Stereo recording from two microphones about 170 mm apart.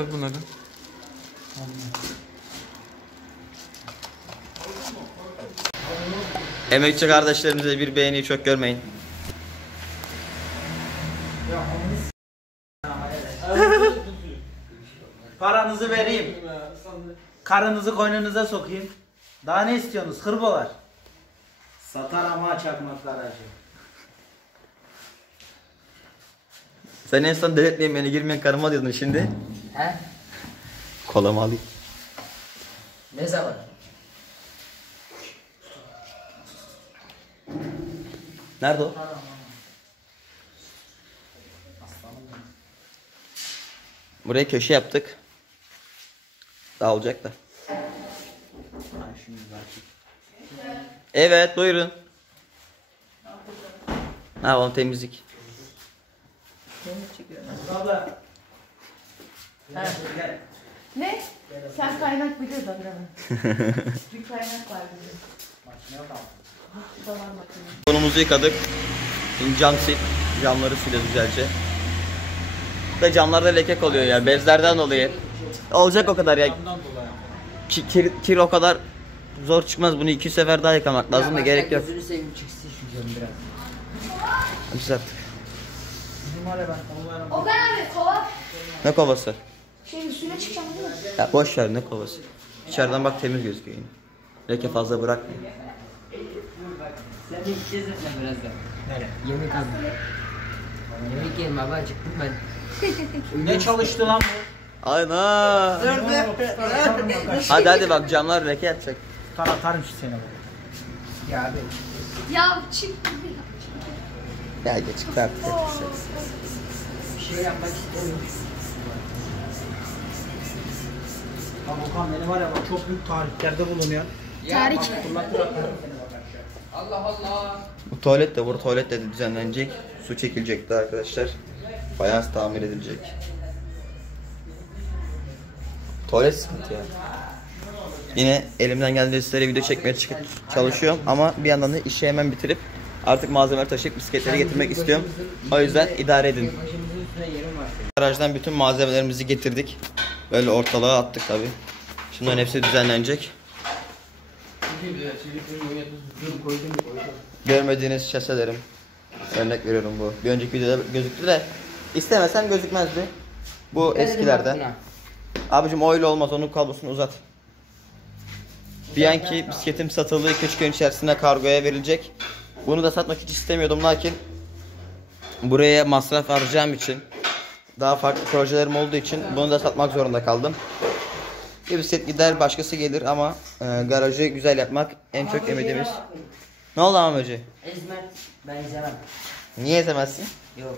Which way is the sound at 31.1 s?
10° right (ahead or behind).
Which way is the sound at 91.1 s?
20° right (ahead or behind).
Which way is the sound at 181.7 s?
5° right (ahead or behind).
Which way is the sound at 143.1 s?
10° right (ahead or behind).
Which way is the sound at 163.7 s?
5° left (ahead or behind).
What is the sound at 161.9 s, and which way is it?
Speech, 15° right (ahead or behind).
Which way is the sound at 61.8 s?
40° left (ahead or behind).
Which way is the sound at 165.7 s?
5° right (ahead or behind).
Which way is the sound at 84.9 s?
5° right (ahead or behind).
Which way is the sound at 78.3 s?
5° right (ahead or behind).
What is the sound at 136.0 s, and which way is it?
Speech, 25° right (ahead or behind).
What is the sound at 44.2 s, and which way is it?
A man's voice, 10° right (ahead or behind).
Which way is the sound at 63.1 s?
15° right (ahead or behind).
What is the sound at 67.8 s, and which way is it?
Speech, centre (ahead or behind).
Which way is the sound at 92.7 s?
5° right (ahead or behind).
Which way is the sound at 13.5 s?
10° right (ahead or behind).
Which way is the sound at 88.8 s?
15° right (ahead or behind).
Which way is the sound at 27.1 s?
5° right (ahead or behind).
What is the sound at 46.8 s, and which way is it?
Speech, 5° right (ahead or behind).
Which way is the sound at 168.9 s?
5° right (ahead or behind).